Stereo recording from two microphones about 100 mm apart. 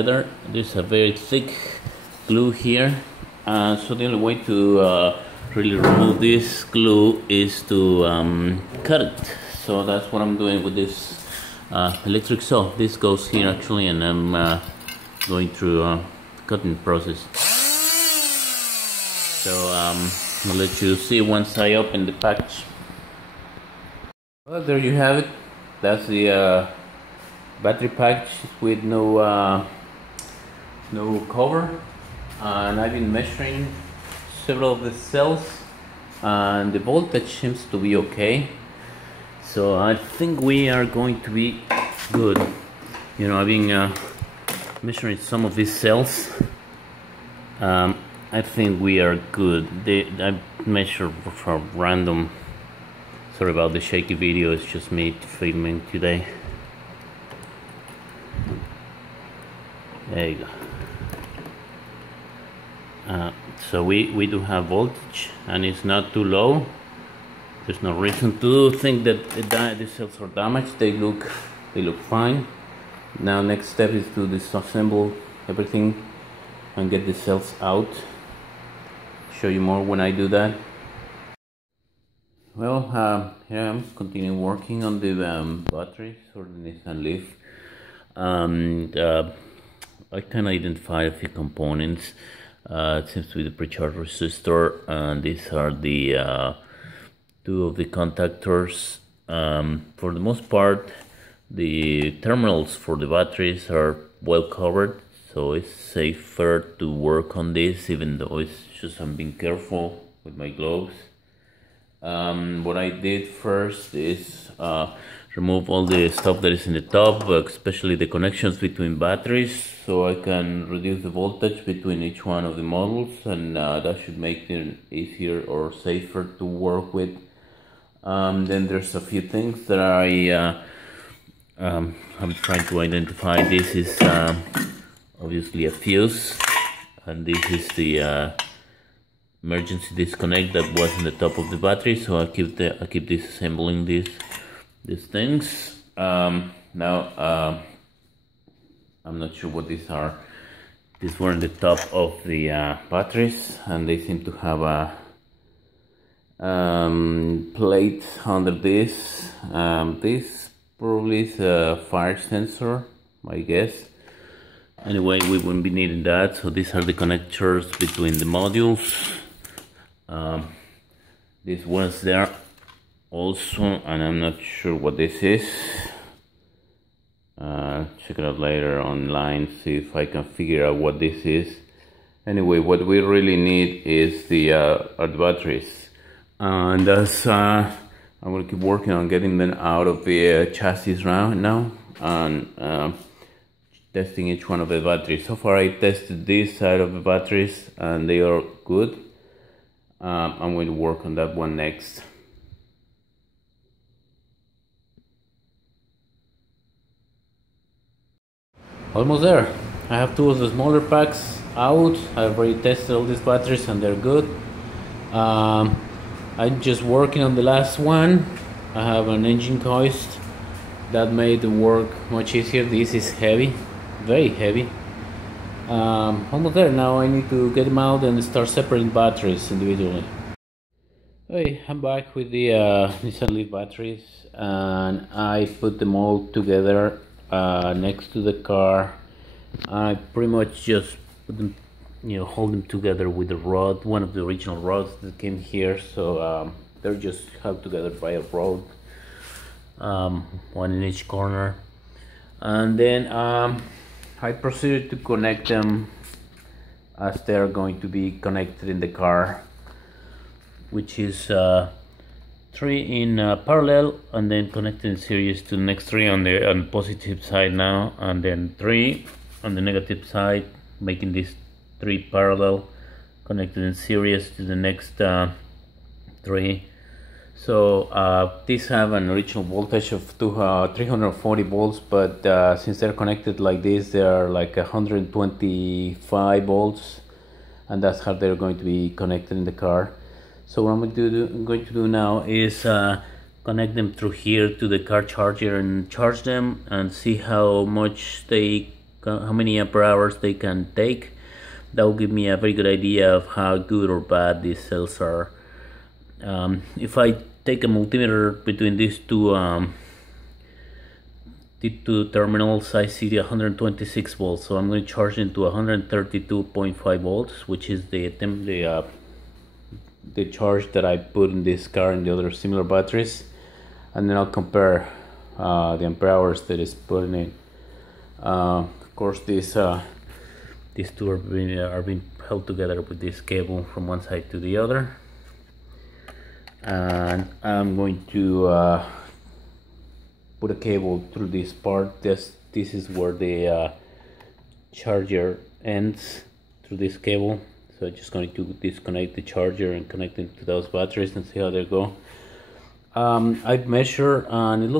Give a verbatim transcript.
There's a very thick glue here, uh, so the only way to uh, really remove this glue is to um, cut it. So that's what I'm doing with this uh, electric saw. This goes here actually, and I'm uh, going through a cutting process. So um, I'll let you see once I open the package. Well, there you have it. That's the uh, battery package with no uh, no cover, uh, and I've been measuring several of the cells, and the voltage seems to be okay. So I think we are going to be good. You know, I've been uh, measuring some of these cells. Um, I think we are good. They, I measured for random. Sorry about the shaky video. It's just me filming today. There you go. Uh, so we, we do have voltage, and it's not too low. There's no reason to think that the cells are damaged. They look they look fine. Now next step is to disassemble everything and get the cells out. Show you more when I do that. Well, uh, here I am continuing working on the um, batteries for the Nissan Leaf. And uh, I can identify a few components. Uh, it seems to be the pre-charge resistor, and these are the uh, two of the contactors. Um, for the most part, the terminals for the batteries are well covered, so it's safer to work on this, even though it's just I'm being careful with my gloves. Um, what I did first is uh, remove all the stuff that is in the top, especially the connections between batteries, so I can reduce the voltage between each one of the models, and uh, that should make it easier or safer to work with. Um, then there's a few things that I uh, um, I'm trying to identify. This is uh, obviously a fuse, and this is the uh, emergency disconnect that was in the top of the battery. So I keep the I keep disassembling these these things. Um, now uh, I'm not sure what these are. These were in the top of the uh, batteries, and they seem to have a um, plate under this. Um, this probably is a fire sensor, I guess. Anyway, we wouldn't be needing that. So these are the connectors between the modules. Um, this was there also, and I'm not sure what this is. Uh, check it out later online, see if I can figure out what this is. Anyway, what we really need is the, uh, are the batteries, and that's uh, I'm gonna keep working on getting them out of the uh, chassis round now. And uh, testing each one of the batteries. So far I tested this side of the batteries and they are good. um, I'm going to work on that one next. Almost there. I have two of the smaller packs out. I've already tested all these batteries and they're good. um, I'm just working on the last one. I have an engine hoist that made the work much easier. This is heavy, very heavy. Um, almost there. Now I need to get them out and start separating batteries individually. Hey, I'm back with the uh, Nissan Leaf batteries, and I put them all together uh, next to the car. I pretty much just put them, you know, hold them together with the rod, one of the original rods that came here. So um, they're just held together by a rod, um, one in each corner, and then um, I proceeded to connect them as they are going to be connected in the car, which is uh, three in uh, parallel and then connected in series to the next three on the, on the positive side now, and then three on the negative side, making these three parallel, connected in series to the next uh, three. So uh, these have an original voltage of two, uh, three hundred forty volts, but uh, since they're connected like this, they are like one hundred twenty-five volts, and that's how they're going to be connected in the car. So what I'm going to do, I'm going to do now is uh, connect them through here to the car charger and charge them and see how much they, how many ampere hours they can take. That will give me a very good idea of how good or bad these cells are. Um, if I take a multimeter between these two um, the two terminals, I see the one hundred twenty-six volts. So I'm going to charge it to one hundred thirty-two point five volts, which is the the uh, the charge that I put in this car and the other similar batteries, and then I'll compare uh, the ampere hours that is put in. Uh, of course, these uh, these two are being, are being held together with this cable from one side to the other. And I'm going to uh, put a cable through this part. This this is where the uh, charger ends, through this cable. So I'm just going to disconnect the charger and connect it to those batteries and see how they go. Um, I've measured and it looks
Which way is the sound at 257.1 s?
15° left (ahead or behind).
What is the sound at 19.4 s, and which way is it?
Speech, 30° right (ahead or behind).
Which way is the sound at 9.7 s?
20° right (ahead or behind).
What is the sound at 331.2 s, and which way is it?
Speech, 15° left (ahead or behind).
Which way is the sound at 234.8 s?
10° left (ahead or behind).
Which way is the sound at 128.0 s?
45° right (ahead or behind).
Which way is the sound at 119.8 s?
25° right (ahead or behind).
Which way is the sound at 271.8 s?
20° left (ahead or behind).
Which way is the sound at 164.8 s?
50° right (ahead or behind).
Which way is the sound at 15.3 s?
30° right (ahead or behind).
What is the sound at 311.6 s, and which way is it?
Speech, 10° left (ahead or behind).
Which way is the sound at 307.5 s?
5° left (ahead or behind).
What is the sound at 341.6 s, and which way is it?
Speech, 25° left (ahead or behind).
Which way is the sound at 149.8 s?
25° right (ahead or behind).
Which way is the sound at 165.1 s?
35° right (ahead or behind).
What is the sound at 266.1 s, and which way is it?
Speech, 25° left (ahead or behind).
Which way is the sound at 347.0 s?
15° left (ahead or behind).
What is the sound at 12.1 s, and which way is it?
Speech, 40° right (ahead or behind).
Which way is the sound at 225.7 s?
10° right (ahead or behind).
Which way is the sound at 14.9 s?
20° right (ahead or behind).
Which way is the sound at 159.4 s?
35° right (ahead or behind).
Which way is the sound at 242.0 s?
10° left (ahead or behind).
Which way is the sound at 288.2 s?
20° left (ahead or behind).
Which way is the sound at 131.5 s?
10° right (ahead or behind).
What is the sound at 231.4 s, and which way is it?
Speech, 10° right (ahead or behind).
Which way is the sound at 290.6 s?
10° left (ahead or behind).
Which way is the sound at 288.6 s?
35° left (ahead or behind).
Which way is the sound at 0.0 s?
50° right (ahead or behind).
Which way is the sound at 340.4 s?
30° left (ahead or behind).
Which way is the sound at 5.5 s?
10° left (ahead or behind).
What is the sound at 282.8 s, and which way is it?
Speech, 20° left (ahead or behind).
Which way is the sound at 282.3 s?
5° left (ahead or behind).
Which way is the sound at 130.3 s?
10° right (ahead or behind).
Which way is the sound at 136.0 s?
Centre (ahead or behind).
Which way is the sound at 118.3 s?
5° right (ahead or behind).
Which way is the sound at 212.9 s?
10° right (ahead or behind).